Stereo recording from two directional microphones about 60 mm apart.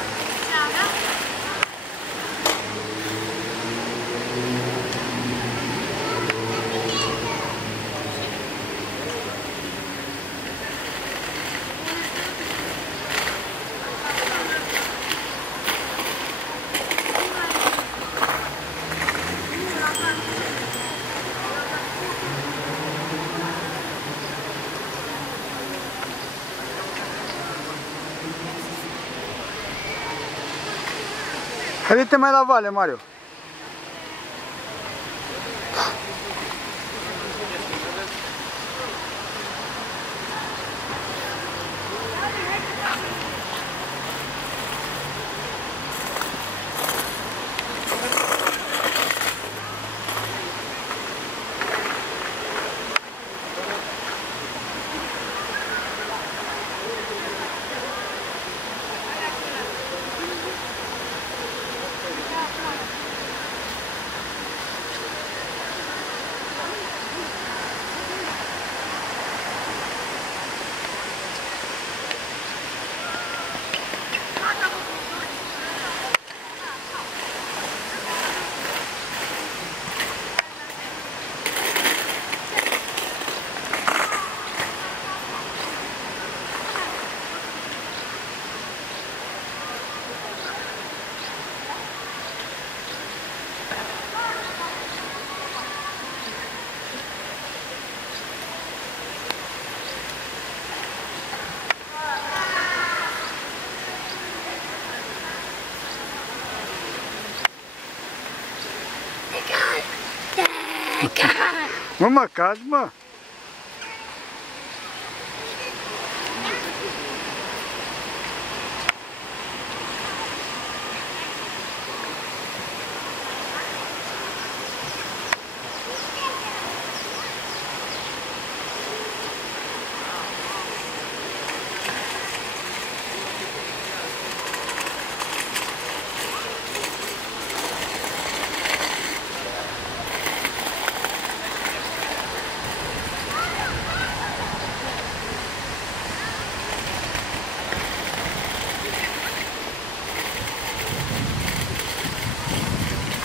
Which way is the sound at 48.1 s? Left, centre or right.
Left.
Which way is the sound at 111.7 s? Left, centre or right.
Centre.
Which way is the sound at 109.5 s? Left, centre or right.
Centre.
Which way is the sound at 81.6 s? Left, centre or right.
Right.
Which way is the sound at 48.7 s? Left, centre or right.
Left.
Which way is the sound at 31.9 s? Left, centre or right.
Centre.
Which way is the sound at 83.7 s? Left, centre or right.
Right.